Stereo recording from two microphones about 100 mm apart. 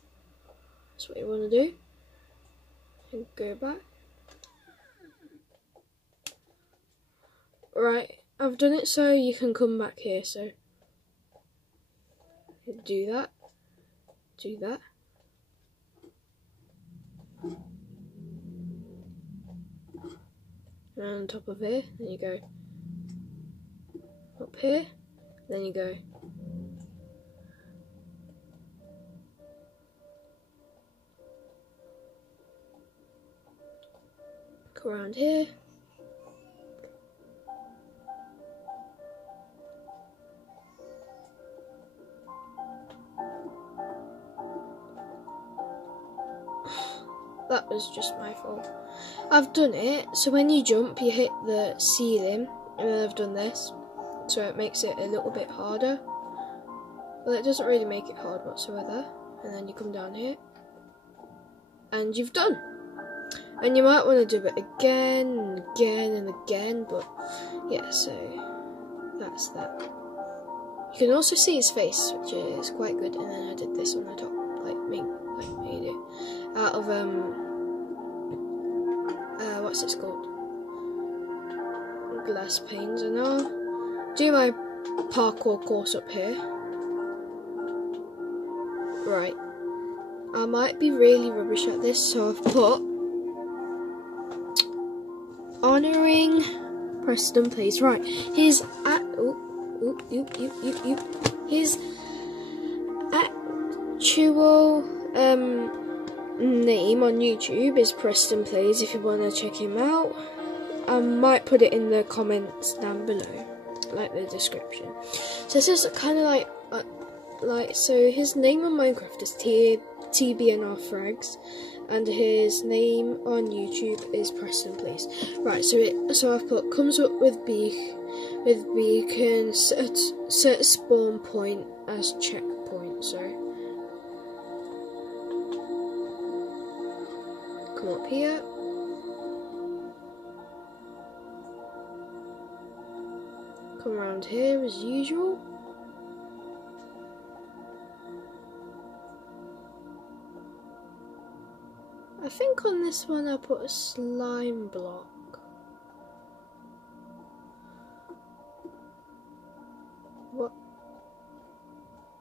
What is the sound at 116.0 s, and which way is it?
A child's voice, 70° right (ahead or behind).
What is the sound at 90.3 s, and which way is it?
Speech, 55° right (ahead or behind).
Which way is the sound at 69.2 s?
55° right (ahead or behind).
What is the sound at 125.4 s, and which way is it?
Speech, 55° right (ahead or behind).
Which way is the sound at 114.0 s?
65° right (ahead or behind).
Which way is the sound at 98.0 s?
55° right (ahead or behind).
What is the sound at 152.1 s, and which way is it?
Speech, 50° right (ahead or behind).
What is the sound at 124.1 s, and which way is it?
Speech, 40° right (ahead or behind).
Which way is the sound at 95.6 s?
90° right.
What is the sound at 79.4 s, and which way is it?
Music, 60° right (ahead or behind).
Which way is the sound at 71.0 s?
60° right (ahead or behind).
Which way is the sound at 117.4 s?
55° right (ahead or behind).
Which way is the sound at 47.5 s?
55° right (ahead or behind).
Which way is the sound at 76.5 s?
60° right (ahead or behind).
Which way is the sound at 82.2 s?
60° right (ahead or behind).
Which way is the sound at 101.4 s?
55° right (ahead or behind).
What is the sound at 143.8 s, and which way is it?
Speech, 50° right (ahead or behind).